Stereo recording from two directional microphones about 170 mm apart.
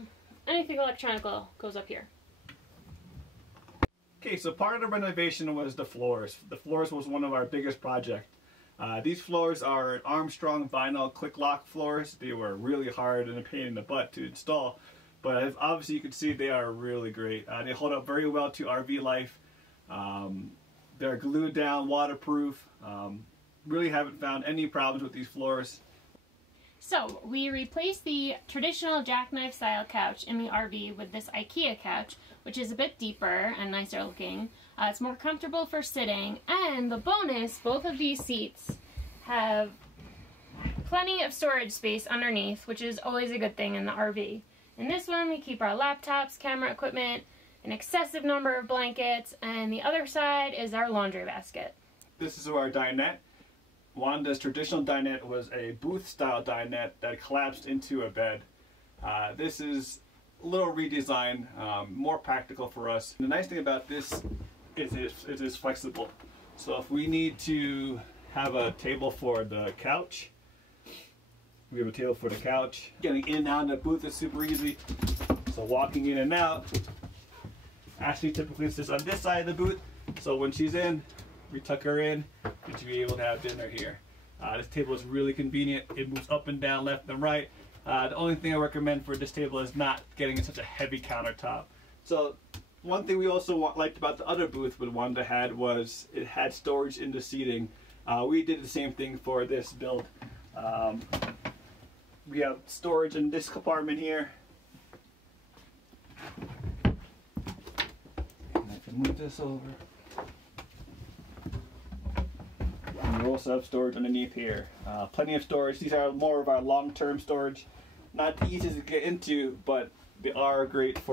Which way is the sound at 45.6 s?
10° right (ahead or behind).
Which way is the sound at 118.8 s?
40° left (ahead or behind).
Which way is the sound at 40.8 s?
Centre (ahead or behind).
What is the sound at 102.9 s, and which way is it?
Speech, 15° left (ahead or behind).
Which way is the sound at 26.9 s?
25° left (ahead or behind).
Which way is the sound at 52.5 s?
25° left (ahead or behind).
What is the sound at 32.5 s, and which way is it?
A woman's voice, 20° left (ahead or behind).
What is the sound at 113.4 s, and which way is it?
Speech, 30° left (ahead or behind).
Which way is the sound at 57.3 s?
25° left (ahead or behind).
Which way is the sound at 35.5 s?
25° left (ahead or behind).